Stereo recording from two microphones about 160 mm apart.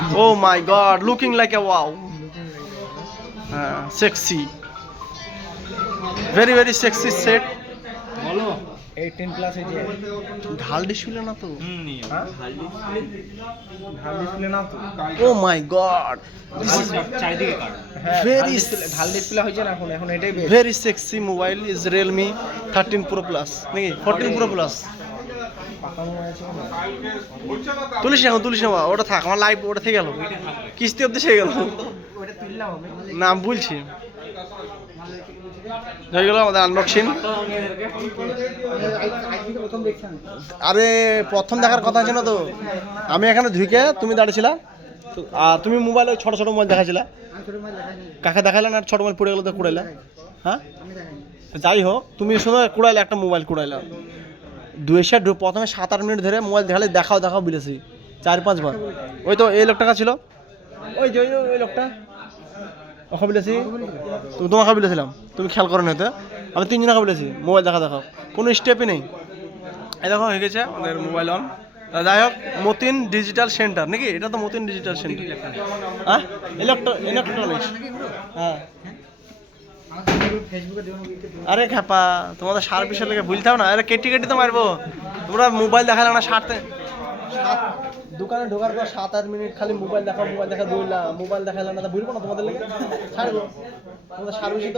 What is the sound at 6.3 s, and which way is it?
Speech, 15° right (ahead or behind).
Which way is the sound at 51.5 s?
45° right (ahead or behind).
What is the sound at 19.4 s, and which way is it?
A man's voice, 35° left (ahead or behind).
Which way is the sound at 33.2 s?
20° right (ahead or behind).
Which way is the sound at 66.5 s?
40° right (ahead or behind).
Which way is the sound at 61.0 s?
90° right.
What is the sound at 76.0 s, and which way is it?
Speech, 40° right (ahead or behind).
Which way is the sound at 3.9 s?
15° right (ahead or behind).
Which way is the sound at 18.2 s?
35° right (ahead or behind).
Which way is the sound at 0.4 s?
25° right (ahead or behind).